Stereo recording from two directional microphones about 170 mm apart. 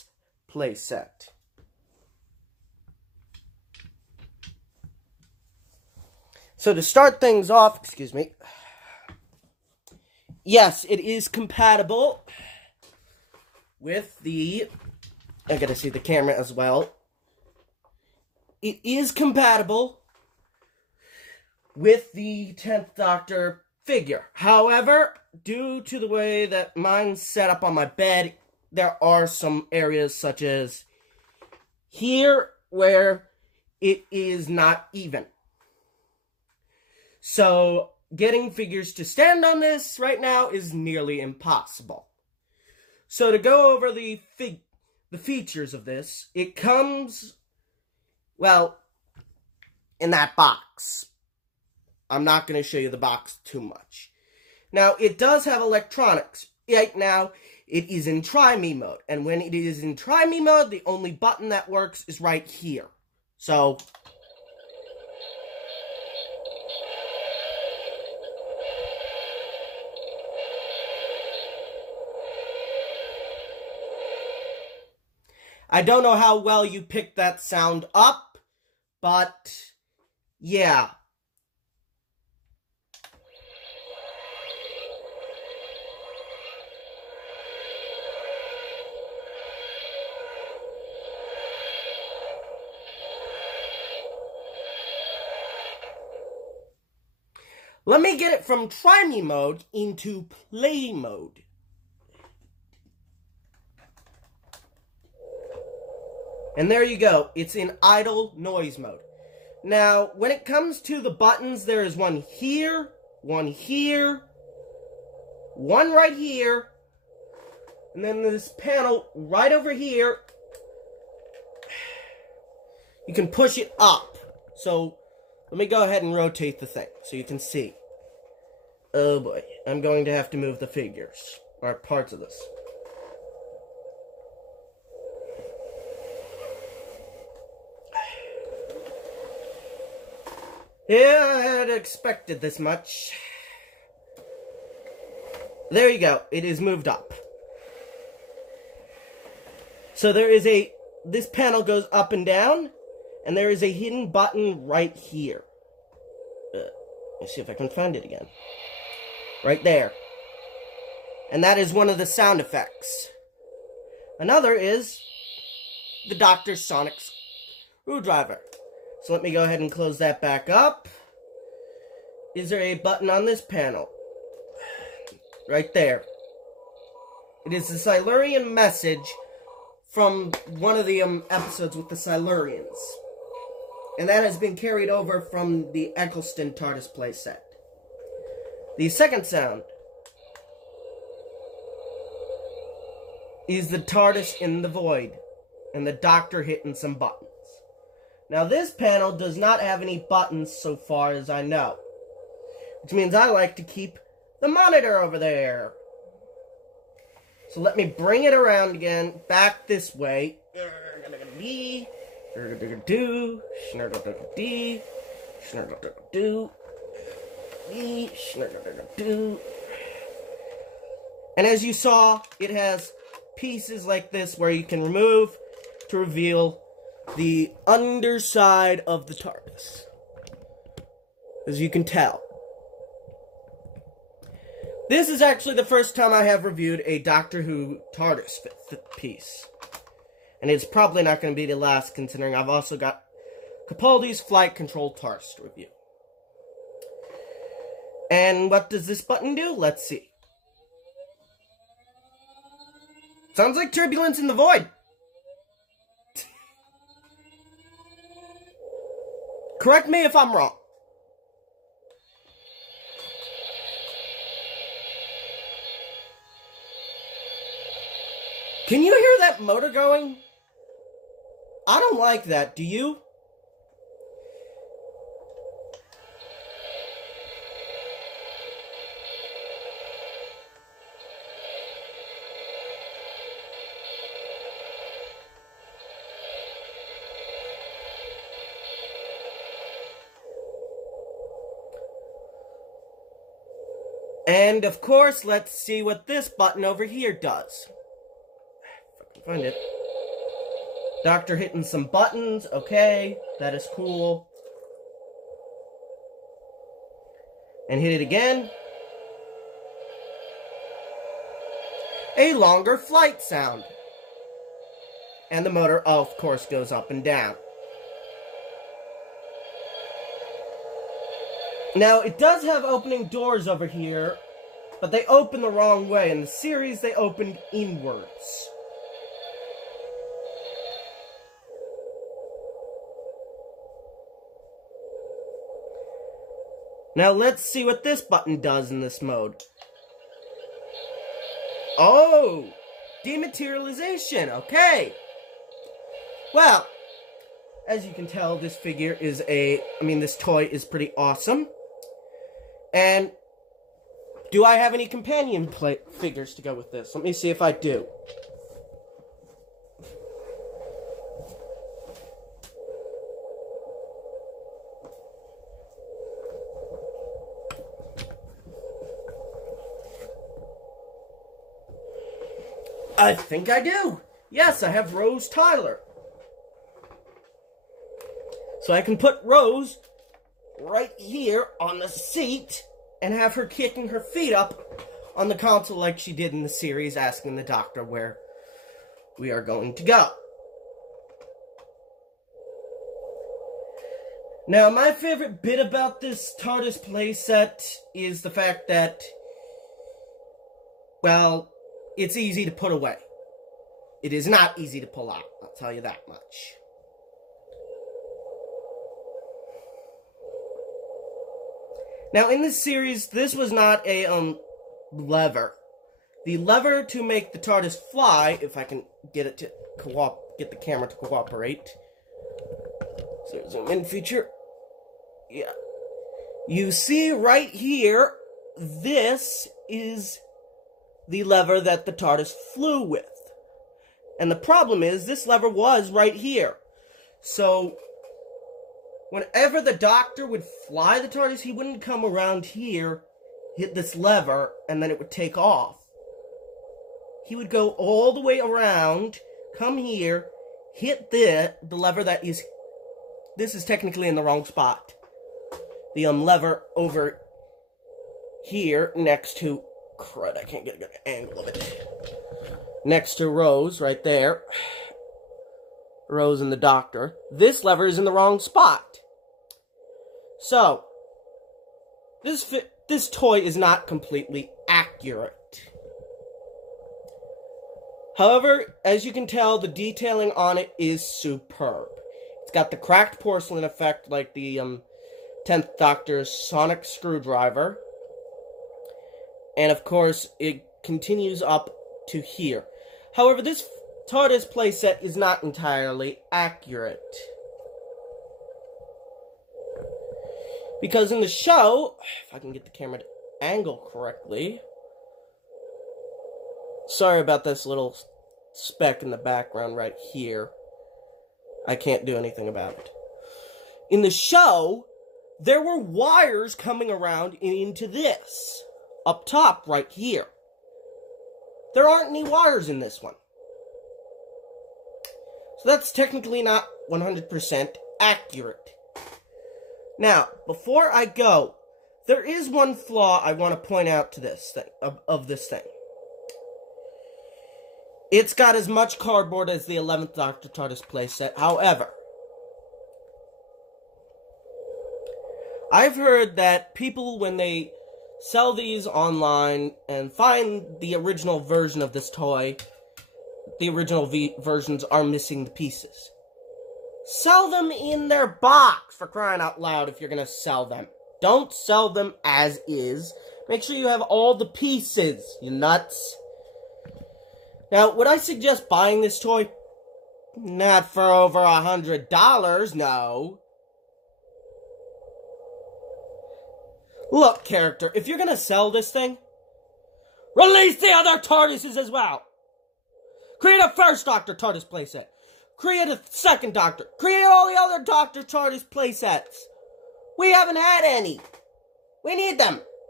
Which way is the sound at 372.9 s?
50° left (ahead or behind).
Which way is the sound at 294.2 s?
60° left (ahead or behind).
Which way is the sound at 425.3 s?
45° left (ahead or behind).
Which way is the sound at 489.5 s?
35° left (ahead or behind).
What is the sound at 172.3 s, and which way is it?
Speech, 55° left (ahead or behind).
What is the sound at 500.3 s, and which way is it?
Speech, 30° left (ahead or behind).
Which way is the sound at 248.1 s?
55° left (ahead or behind).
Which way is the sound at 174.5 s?
55° left (ahead or behind).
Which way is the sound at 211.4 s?
50° left (ahead or behind).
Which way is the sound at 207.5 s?
60° left (ahead or behind).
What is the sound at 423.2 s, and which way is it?
Speech, 50° left (ahead or behind).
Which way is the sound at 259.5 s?
55° left (ahead or behind).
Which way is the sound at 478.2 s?
35° left (ahead or behind).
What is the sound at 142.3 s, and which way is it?
Speech, 60° left (ahead or behind).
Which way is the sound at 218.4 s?
50° left (ahead or behind).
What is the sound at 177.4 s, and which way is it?
Speech, 60° left (ahead or behind).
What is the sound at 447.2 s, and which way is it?
Speech, 55° left (ahead or behind).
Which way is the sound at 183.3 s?
10° left (ahead or behind).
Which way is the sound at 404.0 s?
55° left (ahead or behind).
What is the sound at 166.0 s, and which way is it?
Speech, 50° left (ahead or behind).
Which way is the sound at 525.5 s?
40° left (ahead or behind).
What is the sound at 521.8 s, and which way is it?
Speech, 40° left (ahead or behind).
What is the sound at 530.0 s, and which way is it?
Speech, 50° left (ahead or behind).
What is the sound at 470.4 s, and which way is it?
Speech, 35° left (ahead or behind).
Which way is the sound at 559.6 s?
35° left (ahead or behind).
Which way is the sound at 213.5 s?
55° left (ahead or behind).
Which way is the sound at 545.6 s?
50° left (ahead or behind).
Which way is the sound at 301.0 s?
55° left (ahead or behind).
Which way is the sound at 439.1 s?
60° left (ahead or behind).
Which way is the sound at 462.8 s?
35° left (ahead or behind).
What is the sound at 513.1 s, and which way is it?
Gasp, 40° left (ahead or behind).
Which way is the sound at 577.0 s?
40° left (ahead or behind).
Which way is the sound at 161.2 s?
50° left (ahead or behind).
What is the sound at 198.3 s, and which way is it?
Speech, 50° left (ahead or behind).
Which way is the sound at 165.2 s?
10° left (ahead or behind).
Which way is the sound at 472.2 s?
35° left (ahead or behind).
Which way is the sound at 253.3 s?
60° left (ahead or behind).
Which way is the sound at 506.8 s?
35° left (ahead or behind).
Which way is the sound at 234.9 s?
55° left (ahead or behind).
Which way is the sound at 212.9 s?
55° left (ahead or behind).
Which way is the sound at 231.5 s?
45° left (ahead or behind).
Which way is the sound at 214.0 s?
55° left (ahead or behind).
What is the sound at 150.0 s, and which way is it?
A man's voice, 50° left (ahead or behind).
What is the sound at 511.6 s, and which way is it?
Speech, 35° left (ahead or behind).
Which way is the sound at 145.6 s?
55° left (ahead or behind).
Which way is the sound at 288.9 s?
10° right (ahead or behind).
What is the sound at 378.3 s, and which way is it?
Speech, 50° left (ahead or behind).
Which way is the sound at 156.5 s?
45° left (ahead or behind).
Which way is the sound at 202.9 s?
55° left (ahead or behind).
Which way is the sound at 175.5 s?
55° left (ahead or behind).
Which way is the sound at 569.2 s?
40° left (ahead or behind).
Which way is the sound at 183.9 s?
50° left (ahead or behind).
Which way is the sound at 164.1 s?
50° left (ahead or behind).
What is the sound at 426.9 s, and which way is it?
Speech, 50° left (ahead or behind).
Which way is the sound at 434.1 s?
50° left (ahead or behind).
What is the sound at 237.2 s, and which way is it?
Speech, 60° left (ahead or behind).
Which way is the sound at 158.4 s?
10° left (ahead or behind).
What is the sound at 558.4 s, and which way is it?
Speech, 15° left (ahead or behind).